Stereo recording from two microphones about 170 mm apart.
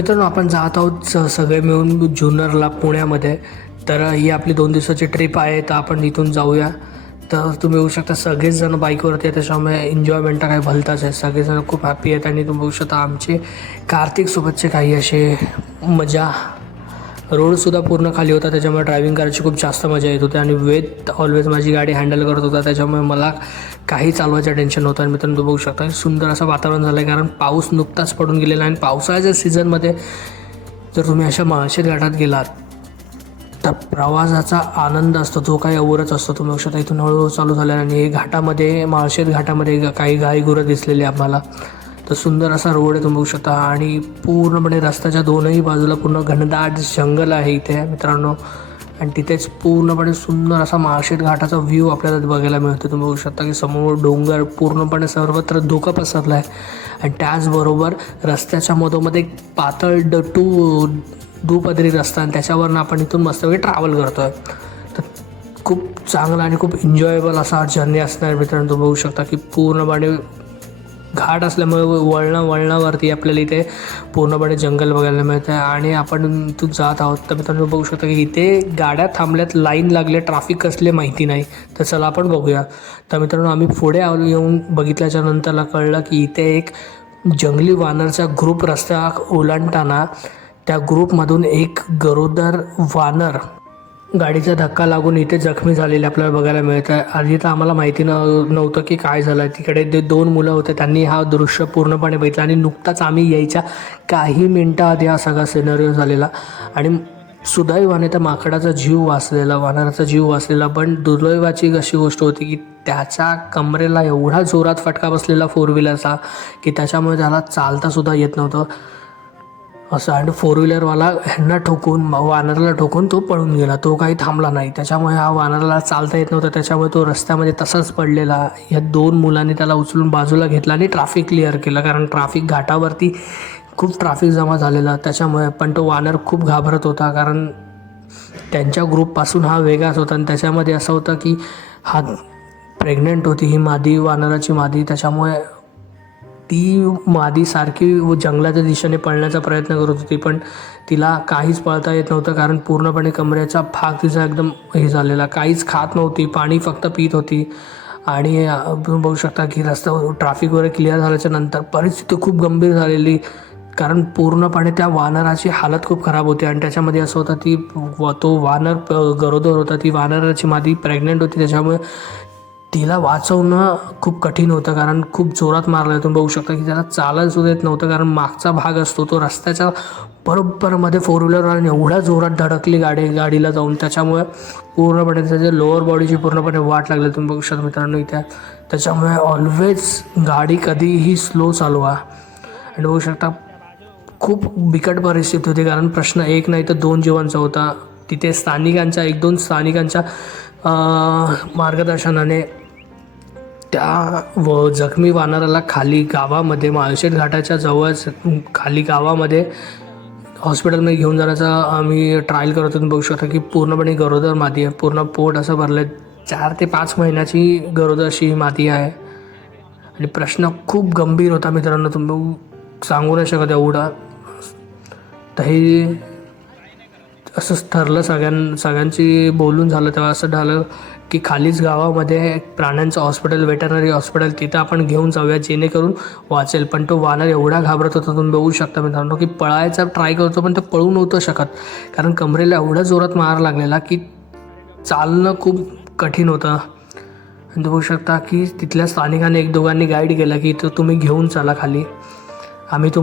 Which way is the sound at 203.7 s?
30° left (ahead or behind).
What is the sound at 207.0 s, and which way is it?
Speech, 30° left (ahead or behind).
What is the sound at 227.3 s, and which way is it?
Speech, 25° left (ahead or behind).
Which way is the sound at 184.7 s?
30° left (ahead or behind).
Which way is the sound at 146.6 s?
30° left (ahead or behind).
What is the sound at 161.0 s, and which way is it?
A man's voice, 30° left (ahead or behind).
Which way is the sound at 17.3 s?
45° left (ahead or behind).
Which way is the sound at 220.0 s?
25° left (ahead or behind).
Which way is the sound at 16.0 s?
35° left (ahead or behind).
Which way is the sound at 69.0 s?
35° left (ahead or behind).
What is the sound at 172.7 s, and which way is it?
A man's voice, 30° left (ahead or behind).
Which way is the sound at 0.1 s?
40° left (ahead or behind).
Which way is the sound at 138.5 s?
40° left (ahead or behind).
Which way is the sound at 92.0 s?
40° left (ahead or behind).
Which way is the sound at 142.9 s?
30° left (ahead or behind).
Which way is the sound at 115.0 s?
35° left (ahead or behind).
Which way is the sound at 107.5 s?
45° left (ahead or behind).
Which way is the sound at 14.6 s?
55° left (ahead or behind).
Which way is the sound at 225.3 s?
20° left (ahead or behind).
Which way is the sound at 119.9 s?
25° left (ahead or behind).